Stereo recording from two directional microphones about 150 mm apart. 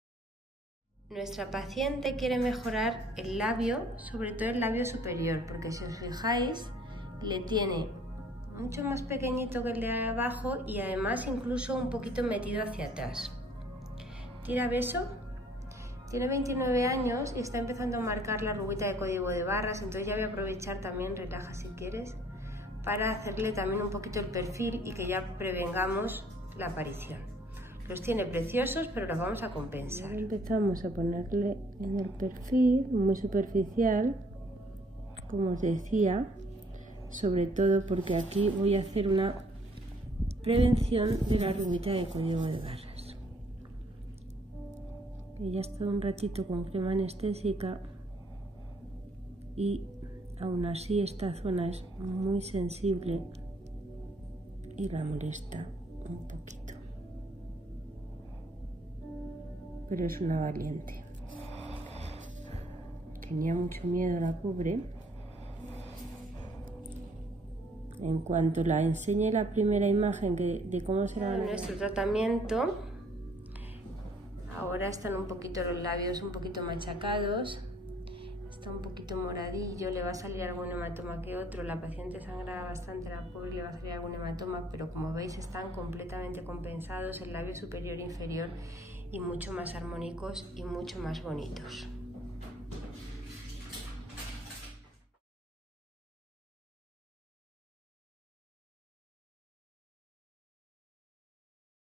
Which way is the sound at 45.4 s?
45° right (ahead or behind).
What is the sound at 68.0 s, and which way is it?
A woman's voice, 50° right (ahead or behind).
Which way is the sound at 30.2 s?
65° right (ahead or behind).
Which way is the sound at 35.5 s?
55° right (ahead or behind).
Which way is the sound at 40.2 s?
40° right (ahead or behind).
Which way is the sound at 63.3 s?
60° right (ahead or behind).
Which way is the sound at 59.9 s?
70° right (ahead or behind).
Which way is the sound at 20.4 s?
15° right (ahead or behind).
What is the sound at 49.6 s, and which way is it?
A woman's voice, 45° right (ahead or behind).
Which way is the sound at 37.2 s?
55° right (ahead or behind).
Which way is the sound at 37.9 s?
35° right (ahead or behind).